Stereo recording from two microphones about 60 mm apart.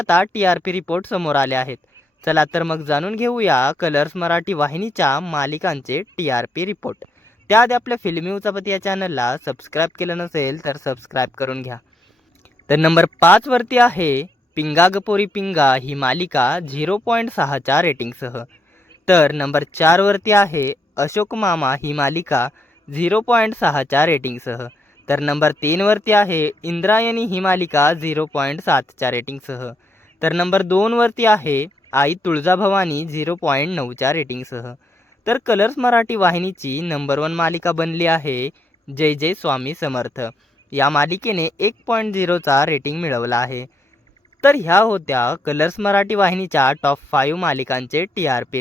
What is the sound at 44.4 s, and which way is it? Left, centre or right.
Speech, left.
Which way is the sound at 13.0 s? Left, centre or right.
Left.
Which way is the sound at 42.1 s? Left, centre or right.
Left.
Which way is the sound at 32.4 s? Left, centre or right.
Left.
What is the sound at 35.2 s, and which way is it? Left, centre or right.
Speech, left.